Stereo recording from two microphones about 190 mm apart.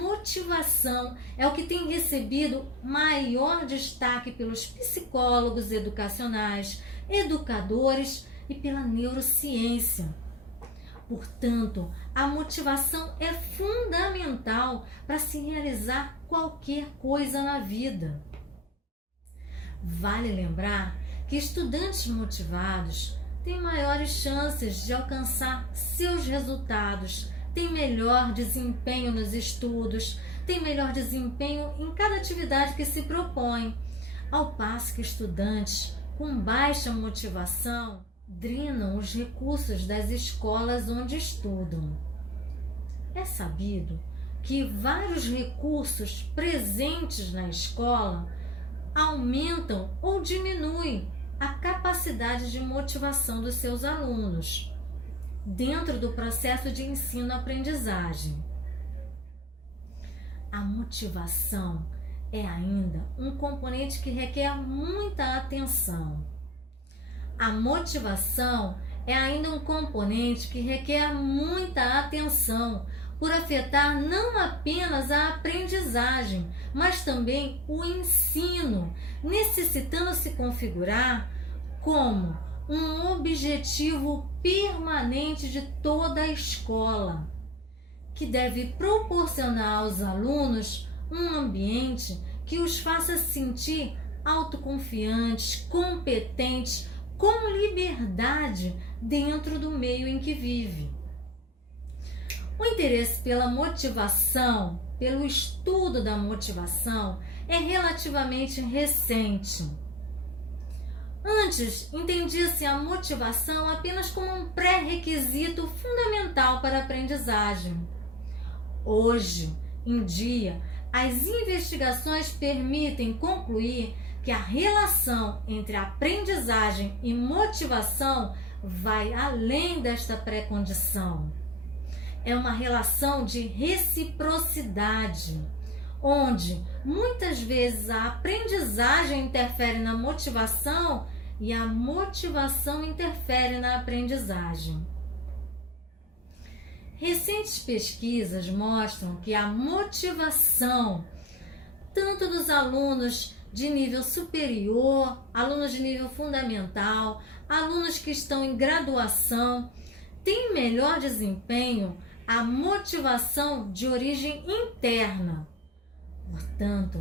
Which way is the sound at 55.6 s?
60° left (ahead or behind).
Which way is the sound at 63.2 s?
60° left (ahead or behind).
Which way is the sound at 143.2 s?
60° left (ahead or behind).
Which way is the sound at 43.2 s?
60° left (ahead or behind).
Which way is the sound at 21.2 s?
60° left (ahead or behind).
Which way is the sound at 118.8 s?
60° left (ahead or behind).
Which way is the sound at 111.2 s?
60° left (ahead or behind).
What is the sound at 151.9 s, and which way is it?
A woman's voice, 60° left (ahead or behind).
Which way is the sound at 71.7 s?
60° left (ahead or behind).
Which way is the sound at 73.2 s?
60° left (ahead or behind).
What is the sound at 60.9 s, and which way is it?
A woman's voice, 60° left (ahead or behind).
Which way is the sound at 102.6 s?
60° left (ahead or behind).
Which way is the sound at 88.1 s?
60° left (ahead or behind).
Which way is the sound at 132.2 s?
60° left (ahead or behind).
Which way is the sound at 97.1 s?
60° left (ahead or behind).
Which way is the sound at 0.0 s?
60° left (ahead or behind).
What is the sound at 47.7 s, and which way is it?
A woman's voice, 60° left (ahead or behind).